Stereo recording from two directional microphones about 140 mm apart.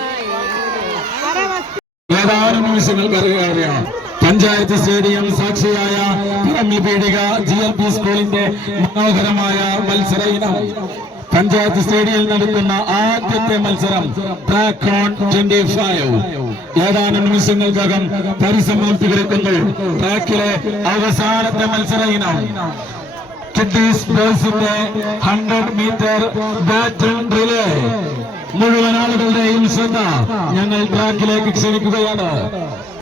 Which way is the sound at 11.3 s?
25° right (ahead or behind).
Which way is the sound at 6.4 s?
25° right (ahead or behind).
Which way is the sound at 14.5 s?
25° right (ahead or behind).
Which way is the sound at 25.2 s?
5° left (ahead or behind).